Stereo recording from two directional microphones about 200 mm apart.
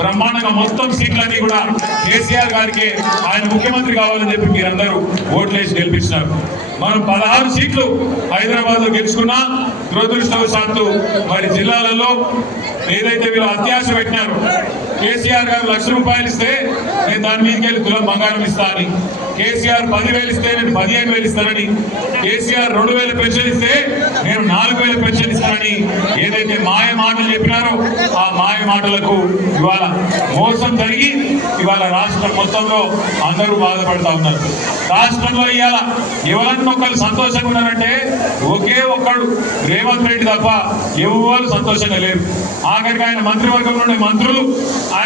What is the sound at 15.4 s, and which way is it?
A man's voice, 55° left (ahead or behind).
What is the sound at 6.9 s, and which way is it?
A man's voice, 55° left (ahead or behind).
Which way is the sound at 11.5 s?
55° left (ahead or behind).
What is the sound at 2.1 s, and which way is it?
A man's voice, 55° left (ahead or behind).